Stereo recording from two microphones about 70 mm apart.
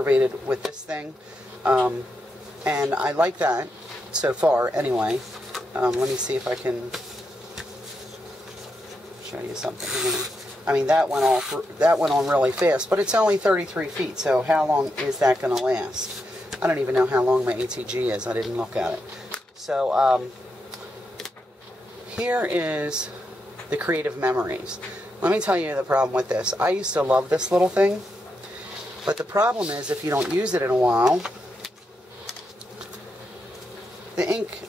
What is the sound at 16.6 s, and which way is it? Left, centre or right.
Speech, right.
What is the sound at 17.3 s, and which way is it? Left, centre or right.
Speech, centre.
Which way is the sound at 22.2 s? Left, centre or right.
Right.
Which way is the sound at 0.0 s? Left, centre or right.
Right.